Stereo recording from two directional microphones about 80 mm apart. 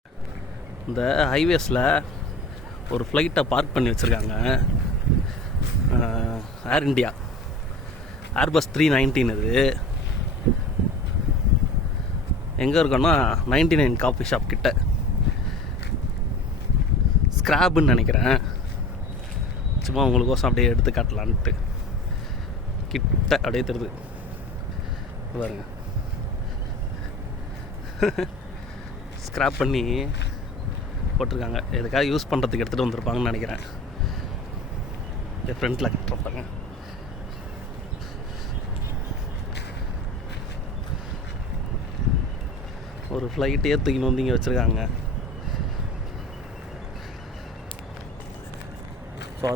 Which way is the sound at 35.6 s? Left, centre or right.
Centre.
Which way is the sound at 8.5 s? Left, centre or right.
Centre.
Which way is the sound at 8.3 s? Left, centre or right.
Centre.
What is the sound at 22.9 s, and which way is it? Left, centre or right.
Speech, centre.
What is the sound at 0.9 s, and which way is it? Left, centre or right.
Speech, centre.